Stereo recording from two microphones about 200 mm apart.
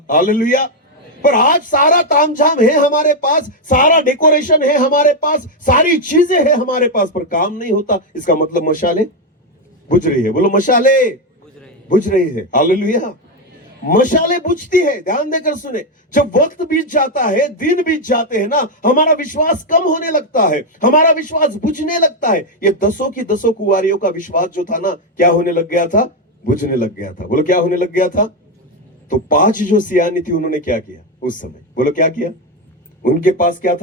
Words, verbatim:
Hallelujah. पर आज सारा तामझाम है हमारे पास, सारा डेकोरेशन है हमारे पास, सारी चीजें हैं हमारे पास, पर काम नहीं होता। इसका मतलब मशाले बुझ रही है। बोलो मशाले बुझ रही है। हालेलुया। मशाले बुझती है। ध्यान देकर सुने, जब वक्त बीत जाता है, दिन बीत जाते हैं ना, हमारा विश्वास कम होने लगता है, हमारा विश्वास बुझने लगता है। ये दसों की दसों कुंवारियों का विश्वास जो था ना, क्या होने लग गया था? बुझने लग गया था। बोलो क्या होने लग गया था? तो पांच जो सियानी थी उन्होंने क्या किया उस समय? बोलो क्या किया? उनके पास क्या था?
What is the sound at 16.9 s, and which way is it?
Speech, 40° left (ahead or behind).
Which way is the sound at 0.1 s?
40° left (ahead or behind).